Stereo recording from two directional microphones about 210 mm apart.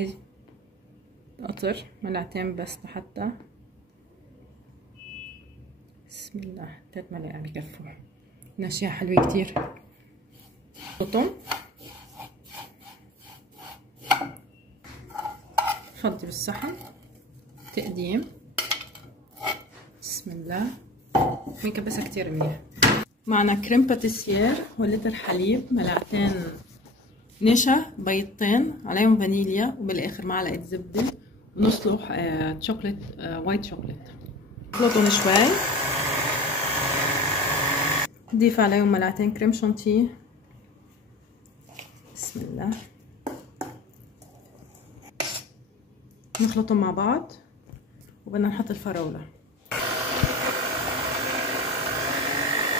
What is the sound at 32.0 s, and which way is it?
Speech, 55° left (ahead or behind).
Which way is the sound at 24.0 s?
60° left (ahead or behind).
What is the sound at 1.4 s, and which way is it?
A woman's voice, 50° right (ahead or behind).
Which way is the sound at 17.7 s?
50° right (ahead or behind).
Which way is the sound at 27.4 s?
35° left (ahead or behind).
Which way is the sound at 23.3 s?
35° left (ahead or behind).